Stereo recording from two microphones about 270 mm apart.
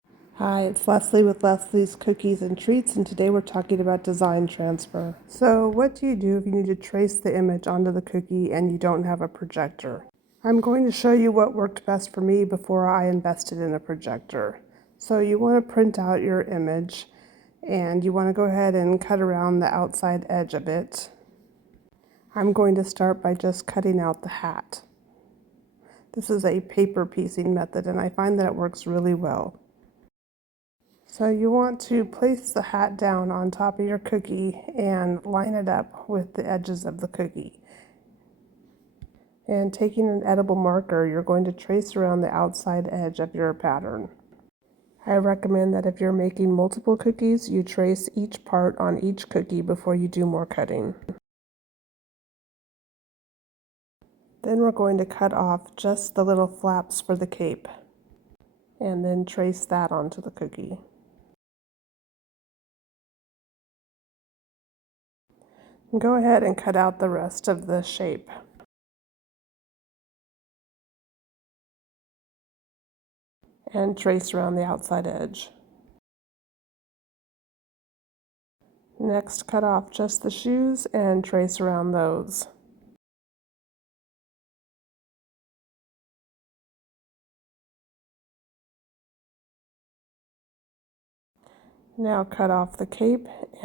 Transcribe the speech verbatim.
Hi, it's Leslie with Leslie's Cookies and Treats, and today we're talking about design transfer. So what do you do if you need to trace the image onto the cookie and you don't have a projector? I'm going to show you what worked best for me before I invested in a projector. So you want to print out your image and you want to go ahead and cut around the outside edge of it. I'm going to start by just cutting out the hat. This is a paper piecing method and I find that it works really well. So you want to place the hat down on top of your cookie and line it up with the edges of the cookie. And taking an edible marker, you're going to trace around the outside edge of your pattern. I recommend that if you're making multiple cookies, you trace each part on each cookie before you do more cutting. Then we're going to cut off just the little flaps for the cape and then trace that onto the cookie. Go ahead and cut out the rest of the shape. And trace around the outside edge. Next, cut off just the shoes and trace around those. Now cut off the cape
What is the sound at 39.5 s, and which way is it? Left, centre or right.
A woman's voice, centre.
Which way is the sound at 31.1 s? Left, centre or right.
Centre.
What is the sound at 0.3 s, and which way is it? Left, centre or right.
A woman's voice, centre.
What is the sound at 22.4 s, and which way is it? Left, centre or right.
A woman's voice, centre.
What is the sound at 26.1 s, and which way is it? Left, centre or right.
A woman's voice, centre.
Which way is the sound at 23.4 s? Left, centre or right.
Centre.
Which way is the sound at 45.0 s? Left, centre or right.
Centre.